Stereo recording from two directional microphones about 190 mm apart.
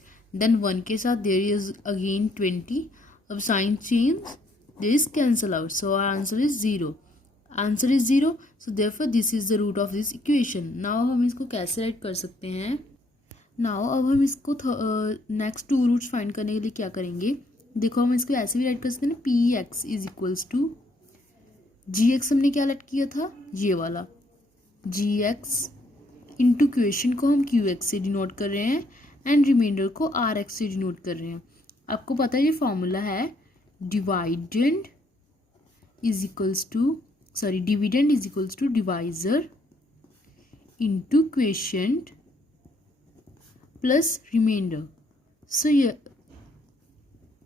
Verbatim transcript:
Then one के साथ there is again twenty. अब sign change, there is cancel out, so our answer is zero. Answer is zero, so therefore this is the root of this equation. Now हम इसको कैसे right कर सकते हैं. Now अब हम इसको नेक्स्ट टू रूट्स फाइंड करने के लिए क्या करेंगे. देखो हम इसको ऐसे भी राइट कर सकते हैं ना, P x is equals to ji x. हमने क्या राइट किया था, ये वाला जी एक्स इंटू क्वेश्चन को हम क्यू एक्स से डिनोट कर रहे हैं एंड रिमाइंडर को आर एक्स से डिनोट कर रहे हैं. आपको पता है ये फॉर्मूला है, dividend is equals to sorry dividend is equals to divisor into question plus remainder. सो ये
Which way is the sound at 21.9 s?
45° left (ahead or behind).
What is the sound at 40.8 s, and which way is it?
Speech, 50° left (ahead or behind).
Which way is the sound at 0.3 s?
45° left (ahead or behind).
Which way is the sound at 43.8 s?
45° left (ahead or behind).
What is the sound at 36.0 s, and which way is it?
Speech, 50° left (ahead or behind).